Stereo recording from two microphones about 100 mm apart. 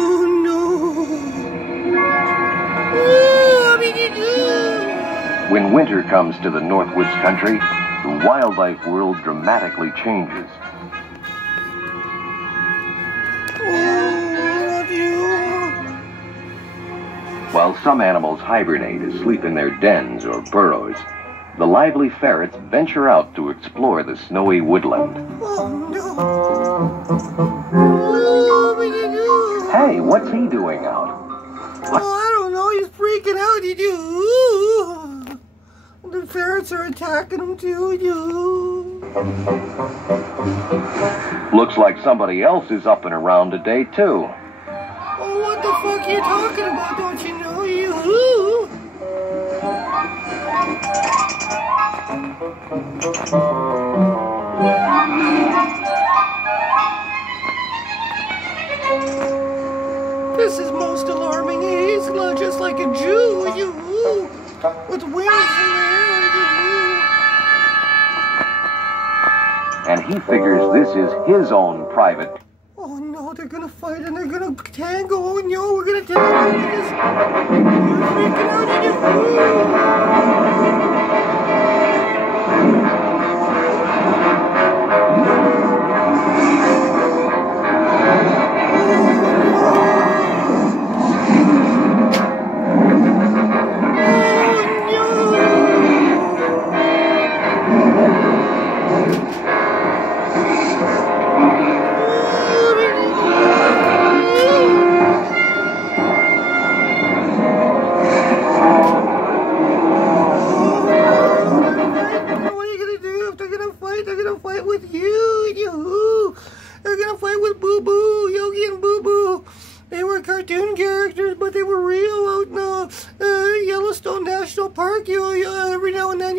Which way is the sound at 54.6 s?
10° right (ahead or behind).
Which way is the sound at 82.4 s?
5° right (ahead or behind).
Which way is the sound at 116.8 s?
10° right (ahead or behind).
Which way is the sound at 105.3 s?
5° right (ahead or behind).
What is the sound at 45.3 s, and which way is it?
Speech, 15° right (ahead or behind).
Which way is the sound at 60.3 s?
10° right (ahead or behind).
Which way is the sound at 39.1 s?
25° right (ahead or behind).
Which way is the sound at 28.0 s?
5° right (ahead or behind).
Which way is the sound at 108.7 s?
20° right (ahead or behind).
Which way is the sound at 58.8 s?
5° right (ahead or behind).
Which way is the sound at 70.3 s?
30° right (ahead or behind).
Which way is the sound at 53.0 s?
5° right (ahead or behind).